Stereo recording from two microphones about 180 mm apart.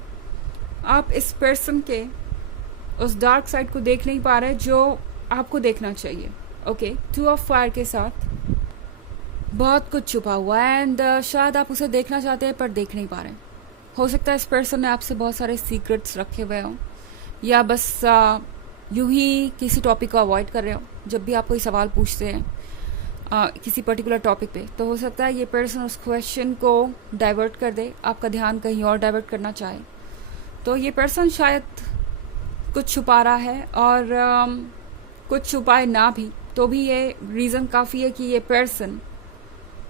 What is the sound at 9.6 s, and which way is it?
Speech, 60° right (ahead or behind).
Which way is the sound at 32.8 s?
60° right (ahead or behind).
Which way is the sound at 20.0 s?
55° right (ahead or behind).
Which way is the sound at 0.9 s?
60° right (ahead or behind).